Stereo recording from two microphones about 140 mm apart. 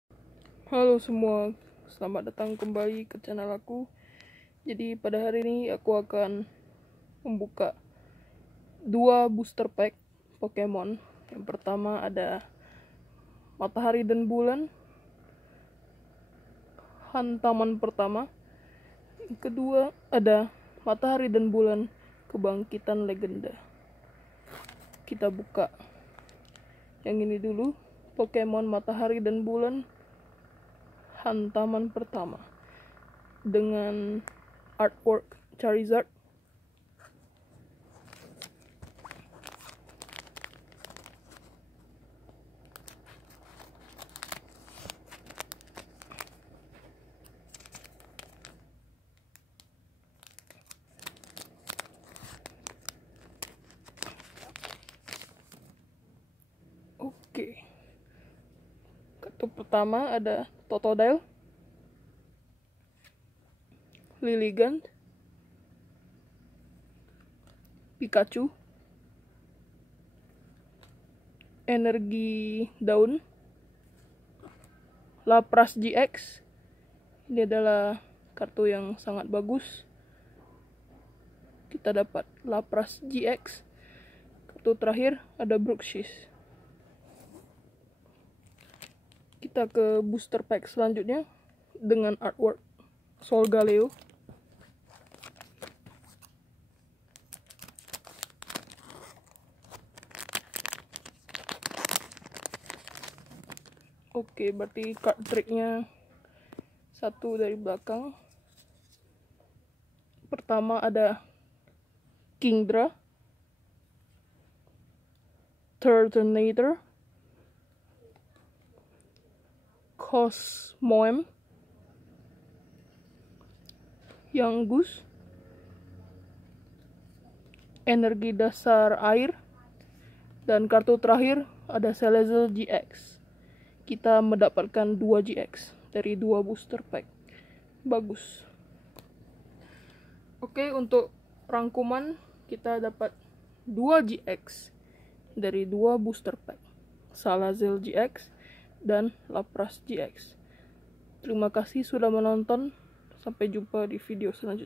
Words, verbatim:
Halo semua, selamat datang kembali ke channel aku. Jadi pada hari ini aku akan membuka dua booster pack Pokemon. Yang pertama ada Matahari dan Bulan, Hantaman pertama. Yang kedua ada Matahari dan Bulan, Kebangkitan Legenda. Kita buka yang ini dulu, Pokemon Matahari dan Bulan, Hantaman pertama, dengan artwork Charizard. Oke, kartu pertama ada Totodile, Lilligant, Pikachu, Energi Daun, Lapras G X. Ini adalah kartu yang sangat bagus. Kita dapat Lapras G X. Kartu terakhir ada Bruxish. Kita ke booster pack selanjutnya dengan artwork Solgaleo. Oke, berarti card tricknya satu dari belakang. Pertama ada Kingdra, Turtonator, Cosmoem, Yungoos, Energi Dasar Air, dan kartu terakhir ada Celezel G X. Kita mendapatkan dua G X dari dua booster pack. Bagus. Oke, untuk rangkuman kita dapat dua G X dari dua booster pack, Salazzle G X dan Lapras G X. Terima kasih sudah menonton. Sampai jumpa di video selanjutnya.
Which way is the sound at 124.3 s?
10° left (ahead or behind).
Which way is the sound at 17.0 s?
20° left (ahead or behind).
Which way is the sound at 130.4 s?
20° left (ahead or behind).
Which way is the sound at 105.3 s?
15° left (ahead or behind).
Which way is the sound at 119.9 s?
15° left (ahead or behind).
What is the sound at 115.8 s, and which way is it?
A woman's voice, 15° left (ahead or behind).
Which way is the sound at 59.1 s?
15° left (ahead or behind).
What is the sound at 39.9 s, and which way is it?
Crumpling, 15° left (ahead or behind).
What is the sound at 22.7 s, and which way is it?
Speech, 10° left (ahead or behind).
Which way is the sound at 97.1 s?
Centre (ahead or behind).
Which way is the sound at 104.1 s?
15° left (ahead or behind).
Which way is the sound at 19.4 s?
15° left (ahead or behind).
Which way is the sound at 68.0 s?
15° left (ahead or behind).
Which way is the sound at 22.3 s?
15° left (ahead or behind).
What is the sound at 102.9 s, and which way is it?
Crumpling, 5° left (ahead or behind).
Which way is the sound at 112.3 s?
15° left (ahead or behind).